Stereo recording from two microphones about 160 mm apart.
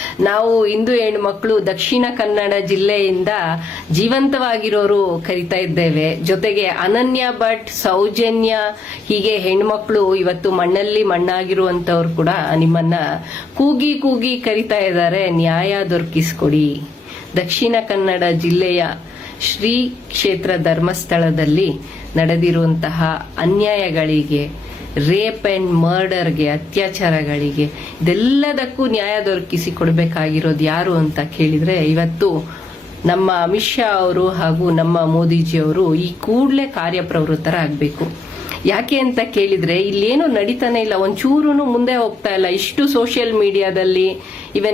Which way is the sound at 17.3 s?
10° right (ahead or behind).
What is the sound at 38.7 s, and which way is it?
A woman's voice, 5° right (ahead or behind).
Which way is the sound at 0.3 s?
5° right (ahead or behind).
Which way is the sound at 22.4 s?
5° right (ahead or behind).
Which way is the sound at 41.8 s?
10° right (ahead or behind).